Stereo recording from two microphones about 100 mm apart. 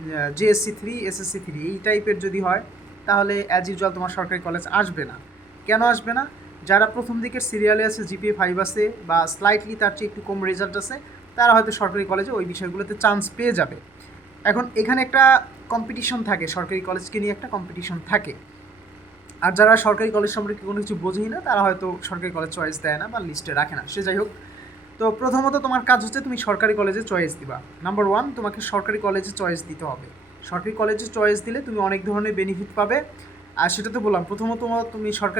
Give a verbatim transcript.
GSC three SSC three এই টাইপের যদি হয় তাহলে অ্যাজ ইউজুয়াল তোমার সরকারি কলেজ আসবে না। কেন আসবে না? যারা প্রথম দিকের সিরিয়ালে আছে, জিপিএ ফাইভ আছে বা স্লাইটলি তার চেয়ে একটু কম রেজাল্ট আছে, তারা হয়তো সরকারি কলেজে ওই বিষয়গুলোতে চান্স পেয়ে যাবে। এখন এখানে একটা কম্পিটিশন থাকে, সরকারি কলেজকে নিয়ে একটা কম্পিটিশন থাকে। আর যারা সরকারি কলেজ সম্পর্কে কোনো কিছু বোঝেই না, তারা হয়তো সরকারি কলেজ চয়েস দেয় না বা লিস্টে রাখে না। সে যাই হোক, তো প্রথমত তোমার কাজ হচ্ছে তুমি সরকারি কলেজে চয়েস দিবা। নাম্বার ওয়ান, তোমাকে সরকারি কলেজে চয়েস দিতে হবে। সরকারি কলেজে চয়েস দিলে তুমি অনেক ধরনের বেনিফিট পাবে। আর সেটা তো বললাম, প্রথমত তুমি সরকারি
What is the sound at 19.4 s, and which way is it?
Speech, 20° left (ahead or behind).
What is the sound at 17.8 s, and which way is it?
Speech, 25° left (ahead or behind).